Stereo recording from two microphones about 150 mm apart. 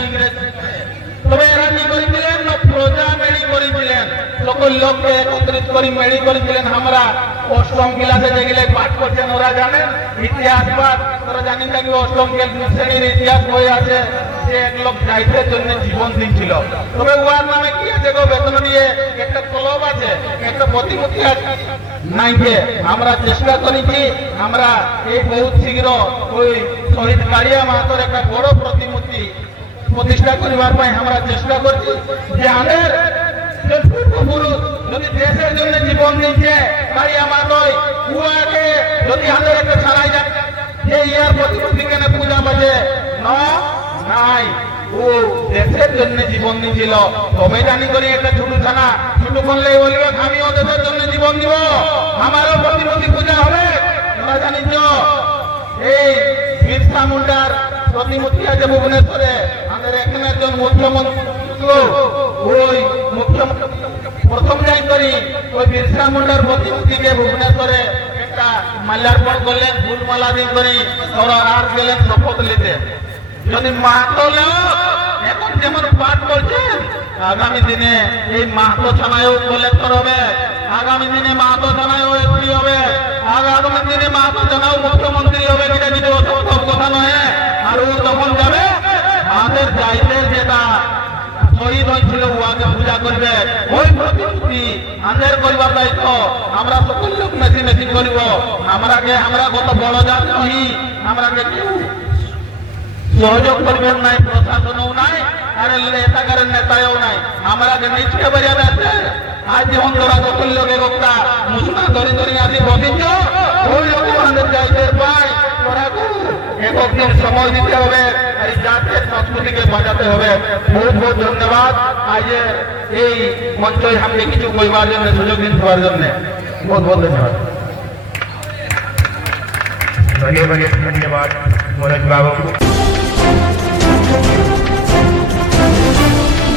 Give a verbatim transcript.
তবে এরা কি করেছিলেন না প্রজা মেড়ি করেছিলেন, সকল লোককে একত্রিত করে মেড়ি করেছিলেন। আমরা অষ্টম ক্লাসে যেগুলো পাঠ করছেন ওরা জানেন ইতিহাস পাঠ, ওরা জানেন নাকি অষ্টম শ্রেণীর ইতিহাস বই আছে যে এক লোক দায়িত্বের জন্য জীবন দিয়েছিল। তবে ওয়ার নামে কি আছে গো বেতন দিয়ে একটা ক্লব আছে, একটা প্রতিমূর্তি আছে নাই যে আমরা চেষ্টা করেছি আমরা এই বহুত শীঘ্র ওই শহীদ কালিয়া মাহাতোর একটা বড় প্রতিমূর্তি প্রতিষ্ঠা করিবার পাই আমরা চেষ্টা করছি। যে আমাদের পূর্বপুরুষ যদি দেশের জন্য জীবন দিচ্ছে কালিয়া মাহাতোয় উহাকে যদি আমাদের একটা ছাড়াই যায় যে ইয়ার প্রতিমূর্তি কেন পূজা বাজে নাই, ও দেশের জন্য জীবন দিয়েছিল। তবে জানি করি একটা ছোট থানা ছোট করলে বলবে আমিও দেশের জন্য জীবন দিব, আমারও প্রতিমূর্তি পূজা হবে। তোমরা জানিস এই বিরসা মুন্ডার প্রতিমূর্তি আছে ভুবনেশ্বরে, আমাদের এখানে একজন মুখ্যমন্ত্রী ওই মুখ্যমন্ত্রী প্রথম যাই করি ওই বিরসা মুন্ডার প্রতিমূর্তিকে ভুবনেশ্বরে একটা মাল্যার্পণ করলেন, ফুলমালা দিন করি ওরা আর গেলেন শপথ নিতে। যদি মাহাতো এখন যেমন পাঠ করছেন আগামী দিনে এই মাহাতো থানায়ও কলেক্টর হবে, আগামী দিনে মাহাতো থানায়ও এসপি হবে, আর আগামী দিনে মাহাতো থানাও মুখ্যমন্ত্রী হবে, এটা যদি অসম্ভব কথা নয়। আর ও তখন যাবে আমাদের দায়িত্বের যেটা শহীদ হয়েছিল উহাকে পূজা করবে, ওই প্রতিমূর্তি আমাদের করবার দায়িত্ব। আমরা সকল লোক মেশিন মেশিন করব, আমরাকে আমরা কত বড় জাত নহি, আমরাকে কেউ সহযোগ করবেন নাই, প্রশাসনও নাই, আর নেতাকারের নেতাও নাই। আমরা নিচকে বাজাবে আজ যেমন তোরা সকল লোকে গোটা মুসনা ধরে ধরে আসি বসিছ ওই লোক আমাদের যাইতে পাই, তোরা একক দিন সময় দিতে হবে, এই জাতীয় সংস্কৃতিকে বাঁচাতে হবে। বহুত বহুত ধন্যবাদ আজের এই মঞ্চে আমাকে কিছু কইবার জন্য সুযোগ দিন দেওয়ার জন্য বহুত বহুত ধন্যবাদ। ধন্যবাদ মনোজ বাবু।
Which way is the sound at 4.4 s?
35° left (ahead or behind).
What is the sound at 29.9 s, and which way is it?
A man's voice, 30° left (ahead or behind).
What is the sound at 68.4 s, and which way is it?
A man's voice, 35° left (ahead or behind).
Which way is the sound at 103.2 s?
35° left (ahead or behind).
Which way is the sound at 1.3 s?
35° left (ahead or behind).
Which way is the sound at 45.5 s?
30° left (ahead or behind).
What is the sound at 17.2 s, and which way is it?
A man's voice, 30° left (ahead or behind).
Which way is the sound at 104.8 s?
35° left (ahead or behind).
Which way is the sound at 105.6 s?
35° left (ahead or behind).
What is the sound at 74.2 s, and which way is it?
A man's voice, 35° left (ahead or behind).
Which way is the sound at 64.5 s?
35° left (ahead or behind).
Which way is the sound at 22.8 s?
30° left (ahead or behind).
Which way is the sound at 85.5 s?
35° left (ahead or behind).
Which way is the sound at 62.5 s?
35° left (ahead or behind).